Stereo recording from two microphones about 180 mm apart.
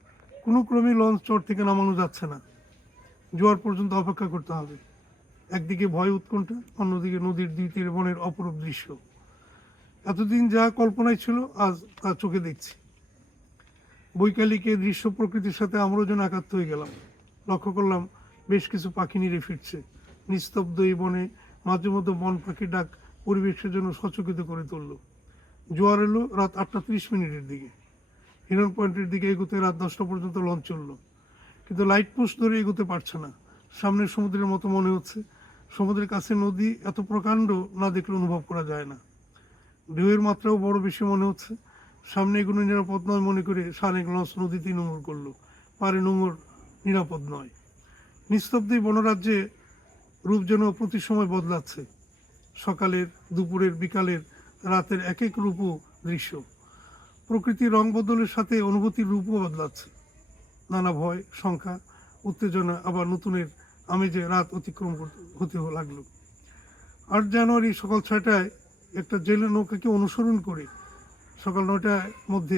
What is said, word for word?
কোনো ক্রমে লঞ্চ চর থেকে নামানো যাচ্ছে না, জোয়ার পর্যন্ত অপেক্ষা করতে হবে। একদিকে ভয় উৎকণ্ঠা, অন্যদিকে নদীর দুই তীরে বনের অপরূপ দৃশ্য। এতদিন যা কল্পনায় ছিল আজ তা চোখে দেখছি। বৈকালিকে দৃশ্য প্রকৃতির সাথে আমরাও যেন একাত্ম হয়ে গেলাম। লক্ষ্য করলাম বেশ কিছু পাখি নিড়ে ফিরছে। নিস্তব্ধ এই বনে মাঝে মধ্যে বন পাখির ডাক পরিবেশের জন্য সচকিত করে তুলল। জোয়ার এলো রাত আটটা ত্রিশ মিনিটের দিকে। হিরন পয়েন্টের দিকে এগোতে রাত দশটা পর্যন্ত লঞ্চ চললো, কিন্তু লাইট পোস্ট ধরে এগোতে পারছে না। সামনের সমুদ্রের মতো মনে হচ্ছে। সমুদ্রের কাছে নদী এত প্রকাণ্ড না দেখলে অনুভব করা যায় না। ঢেউয়ের মাত্রাও বড় বেশি মনে হচ্ছে। সামনে এগুলো নিরাপদ নয় মনে করে সারেক লঞ্চ নদীতেই নোঙর করলো। পারে নোঙর নিরাপদ নয়। নিস্তব্ধ বনরাজ্যে রূপ যেন প্রতি সময় বদলাচ্ছে। সকালের, দুপুরের, বিকালের, রাতের এক এক রূপও দৃশ্য। প্রকৃতির রং বদলের সাথে অনুভূতির রূপও বদলাচ্ছে। নানা ভয়, সংখ্যা, উত্তেজনা, আবার নতুনের আমেজে রাত অতিক্রম হতে লাগলো। আট জানুয়ারি সকাল ছয়টায় একটা জেলে নৌকাকে অনুসরণ করে সকাল নয়টার মধ্যে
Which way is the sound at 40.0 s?
20° left (ahead or behind).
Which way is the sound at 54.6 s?
15° left (ahead or behind).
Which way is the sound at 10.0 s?
15° left (ahead or behind).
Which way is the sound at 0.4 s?
15° left (ahead or behind).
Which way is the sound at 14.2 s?
15° left (ahead or behind).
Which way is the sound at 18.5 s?
20° left (ahead or behind).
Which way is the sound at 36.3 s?
20° left (ahead or behind).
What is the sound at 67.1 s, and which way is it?
Speech, 20° left (ahead or behind).